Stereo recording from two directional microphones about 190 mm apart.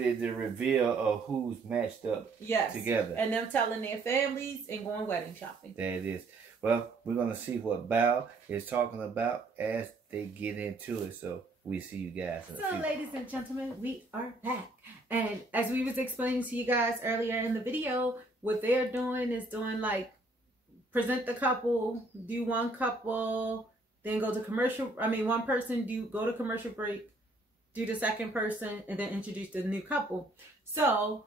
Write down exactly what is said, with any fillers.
the reveal of who's matched up yes. together. And them telling their families and going wedding shopping. That it is. Well, we're going to see what Bao is talking about as they get into it. So we see you guys. In so, ladies and gentlemen, we are back. And as we was explaining to you guys earlier in the video, what they're doing is doing like present the couple, do one couple, then go to commercial. I mean, one person do go to commercial break, do the second person, and then introduce the new couple. So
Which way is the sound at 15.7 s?
10° right (ahead or behind).